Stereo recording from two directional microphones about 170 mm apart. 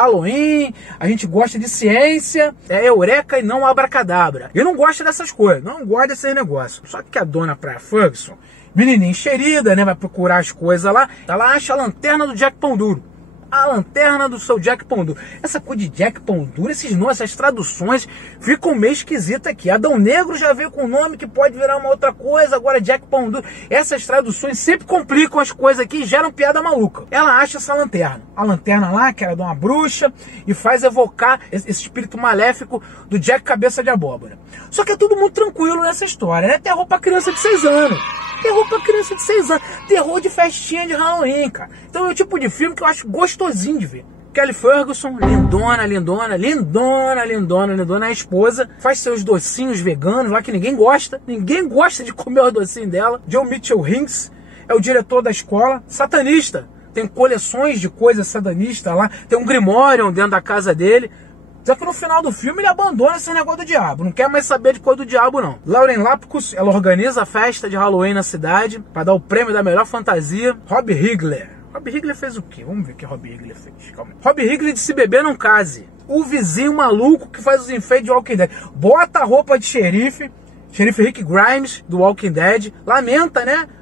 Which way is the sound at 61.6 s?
15° left (ahead or behind).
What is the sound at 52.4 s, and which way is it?
Speech, 10° left (ahead or behind).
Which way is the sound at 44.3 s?
Centre (ahead or behind).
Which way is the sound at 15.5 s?
Centre (ahead or behind).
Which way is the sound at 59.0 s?
10° left (ahead or behind).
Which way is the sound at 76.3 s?
10° left (ahead or behind).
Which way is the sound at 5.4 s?
20° left (ahead or behind).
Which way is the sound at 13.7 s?
15° left (ahead or behind).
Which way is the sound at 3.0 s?
5° left (ahead or behind).